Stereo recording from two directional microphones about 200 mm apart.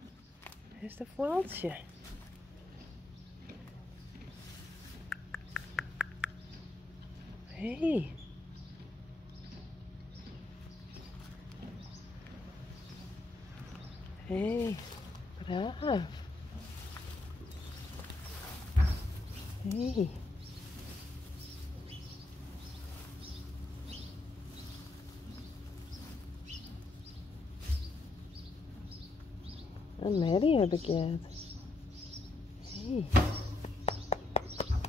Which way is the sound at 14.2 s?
5° left (ahead or behind).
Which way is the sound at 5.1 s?
5° left (ahead or behind).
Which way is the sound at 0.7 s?
5° right (ahead or behind).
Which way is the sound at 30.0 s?
25° left (ahead or behind).